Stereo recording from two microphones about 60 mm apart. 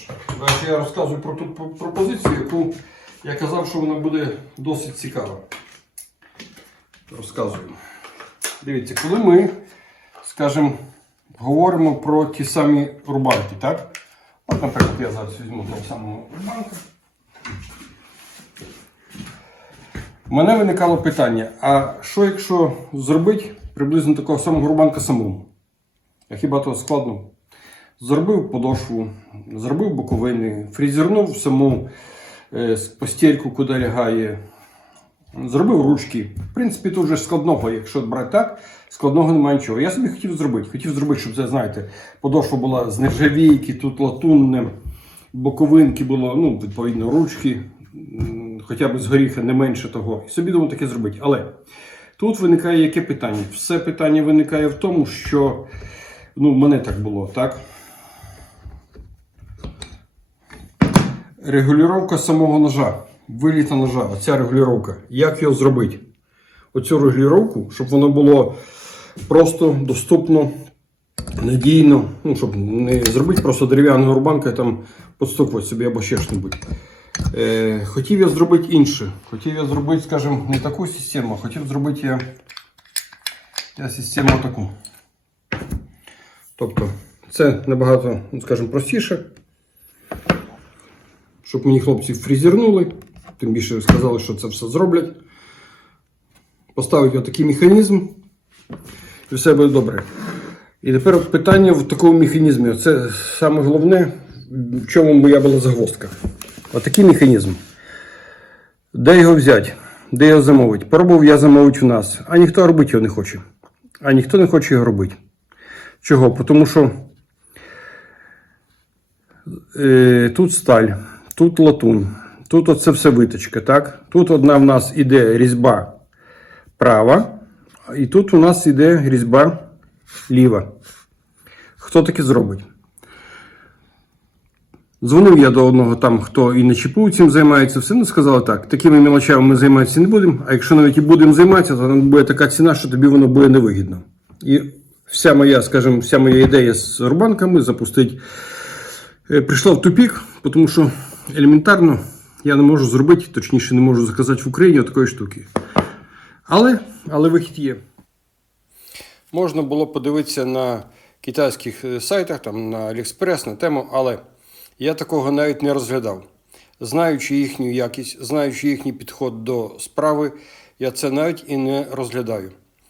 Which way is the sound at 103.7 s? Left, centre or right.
Centre.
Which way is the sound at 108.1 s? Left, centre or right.
Centre.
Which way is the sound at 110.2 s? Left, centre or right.
Centre.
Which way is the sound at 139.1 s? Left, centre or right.
Centre.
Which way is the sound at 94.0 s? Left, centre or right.
Left.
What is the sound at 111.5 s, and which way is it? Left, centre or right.
Speech, left.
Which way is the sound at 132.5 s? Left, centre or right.
Left.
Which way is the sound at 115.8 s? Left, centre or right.
Left.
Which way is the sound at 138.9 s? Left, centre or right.
Left.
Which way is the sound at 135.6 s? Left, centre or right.
Left.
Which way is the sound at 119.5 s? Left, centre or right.
Left.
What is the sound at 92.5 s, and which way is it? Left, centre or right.
Speech, left.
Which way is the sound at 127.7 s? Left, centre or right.
Left.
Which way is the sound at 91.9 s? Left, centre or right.
Left.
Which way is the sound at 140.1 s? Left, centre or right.
Left.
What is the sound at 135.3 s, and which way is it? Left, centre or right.
A man's voice, left.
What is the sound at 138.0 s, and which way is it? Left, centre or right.
A man's voice, left.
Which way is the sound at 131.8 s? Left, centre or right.
Left.